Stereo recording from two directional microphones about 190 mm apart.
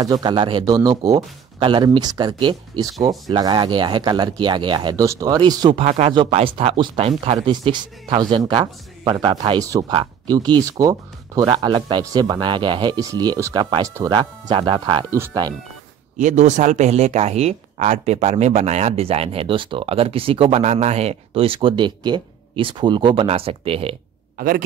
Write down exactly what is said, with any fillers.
जो कलर है दोनों को कलर मिक्स करके इसको लगाया गया है, कलर किया गया है दोस्तों। और इस सोफा का जो प्राइस था उस टाइम थर्टी सिक्स थाउजेंड का पड़ता था इस सोफा, क्योंकि इसको थोड़ा अलग टाइप से बनाया गया है इसलिए उसका प्राइस थोड़ा ज़्यादा था उस टाइम। ये दो साल पहले का ही आर्ट पेपर में बनाया डिज़ाइन है दोस्तों। अगर किसी को बनाना है तो इसको देख के इस फूल को बना सकते हैं। अगर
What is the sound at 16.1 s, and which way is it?
Speech, 40° right (ahead or behind).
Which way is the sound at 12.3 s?
25° right (ahead or behind).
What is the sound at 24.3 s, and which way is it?
A man's voice, 50° right (ahead or behind).